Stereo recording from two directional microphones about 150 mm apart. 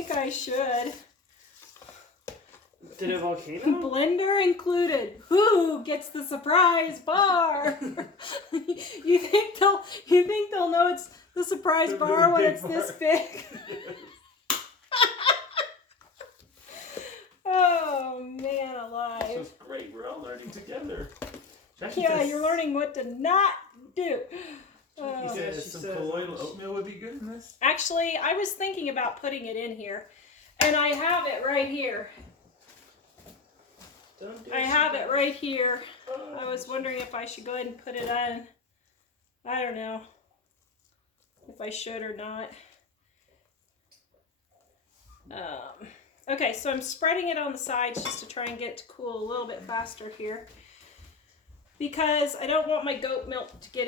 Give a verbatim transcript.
think I should. Did a volcano? Blender included. Who gets the surprise bar? you think they'll you think they'll know it's the surprise bar really when it's bar. This big? Oh man alive. This is great. We're all learning together. Jackie yeah, says, you're learning what to not do. Jackie uh, said some says, colloidal oatmeal would be good in this. Actually, I was thinking about putting it in here, and I have it right here. Don't do I have it right here. Oh, I was wondering if I should go ahead and put it on. I don't know if I should or not. Um, okay, so I'm spreading it on the sides just to try and get it to cool a little bit faster here, because I don't want my goat milk to get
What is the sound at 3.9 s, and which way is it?
Speech, 40° left (ahead or behind).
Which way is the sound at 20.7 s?
25° right (ahead or behind).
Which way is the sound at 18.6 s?
50° left (ahead or behind).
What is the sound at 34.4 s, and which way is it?
A woman's voice, 50° left (ahead or behind).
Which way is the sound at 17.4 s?
50° left (ahead or behind).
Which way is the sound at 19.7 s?
25° right (ahead or behind).